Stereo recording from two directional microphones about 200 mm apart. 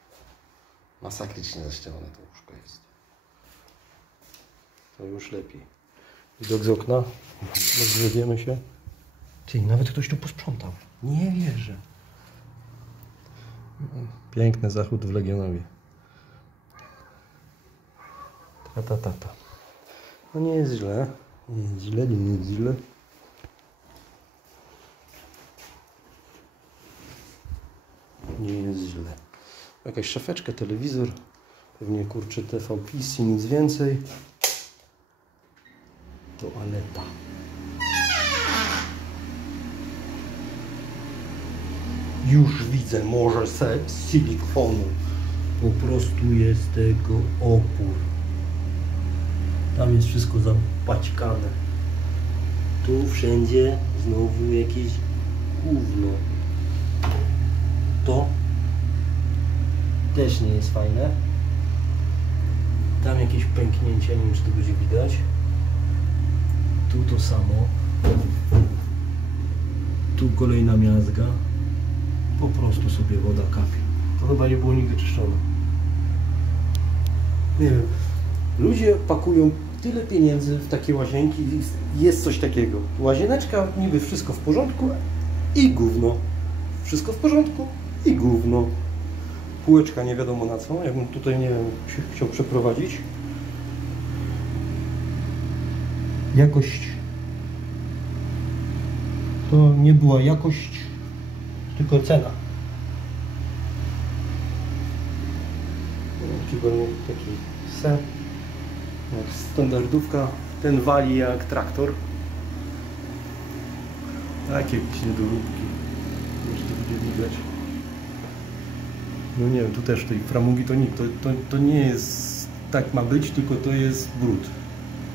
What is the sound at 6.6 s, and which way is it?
Speech, 20° left (ahead or behind).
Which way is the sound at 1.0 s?
5° left (ahead or behind).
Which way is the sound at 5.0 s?
5° left (ahead or behind).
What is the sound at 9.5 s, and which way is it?
Speech, 5° left (ahead or behind).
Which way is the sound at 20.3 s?
20° left (ahead or behind).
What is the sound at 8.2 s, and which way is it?
Speech, 25° left (ahead or behind).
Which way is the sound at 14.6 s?
10° left (ahead or behind).